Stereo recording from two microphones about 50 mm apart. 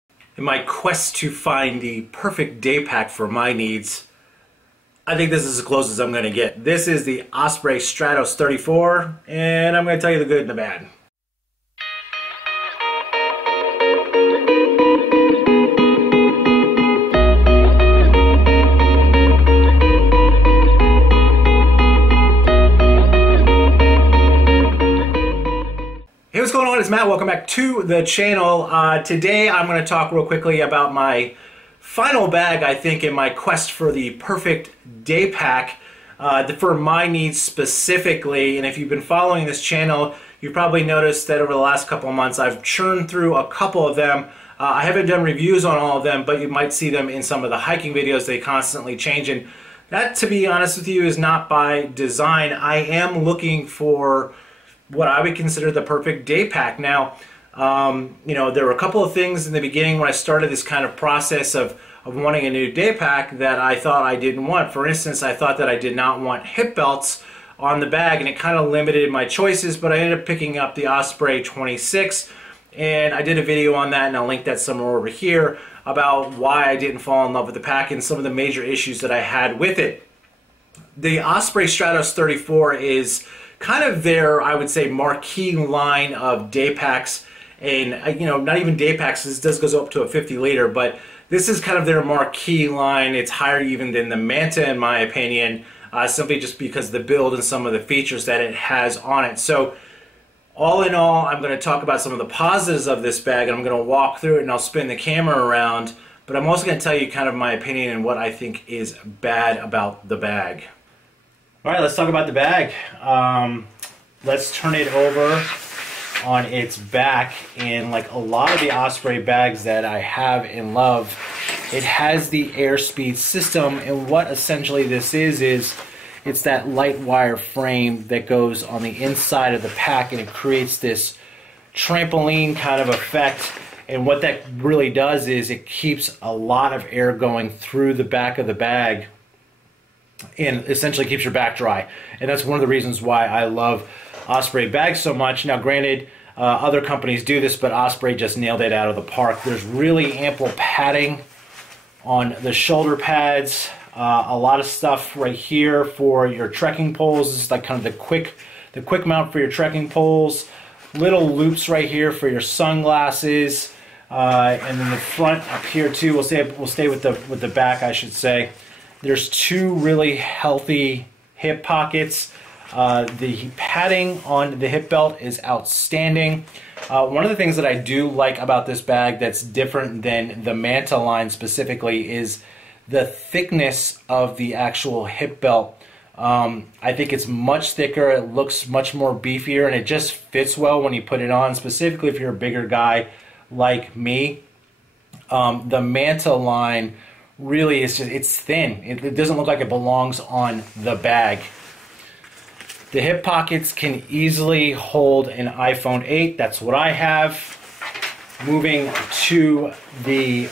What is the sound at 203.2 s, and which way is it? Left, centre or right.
Speech, right.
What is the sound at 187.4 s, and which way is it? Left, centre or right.
Speech, centre.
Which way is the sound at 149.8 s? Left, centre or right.
Centre.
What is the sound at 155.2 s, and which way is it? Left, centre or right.
Speech, centre.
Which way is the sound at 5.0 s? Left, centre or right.
Centre.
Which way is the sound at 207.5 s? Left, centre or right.
Centre.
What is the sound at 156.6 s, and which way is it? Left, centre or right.
Speech, right.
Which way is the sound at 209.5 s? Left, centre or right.
Centre.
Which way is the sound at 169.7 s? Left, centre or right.
Centre.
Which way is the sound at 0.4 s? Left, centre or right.
Centre.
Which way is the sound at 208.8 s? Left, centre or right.
Centre.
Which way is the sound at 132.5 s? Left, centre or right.
Centre.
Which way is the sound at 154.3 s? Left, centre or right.
Right.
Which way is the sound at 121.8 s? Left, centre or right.
Right.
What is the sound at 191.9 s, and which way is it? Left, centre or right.
Speech, centre.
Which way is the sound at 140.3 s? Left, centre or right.
Right.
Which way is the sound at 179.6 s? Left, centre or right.
Centre.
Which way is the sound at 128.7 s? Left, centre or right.
Centre.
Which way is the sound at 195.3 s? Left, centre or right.
Centre.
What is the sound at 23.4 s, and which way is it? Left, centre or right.
Music, centre.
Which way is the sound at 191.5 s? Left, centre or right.
Right.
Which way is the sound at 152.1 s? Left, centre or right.
Centre.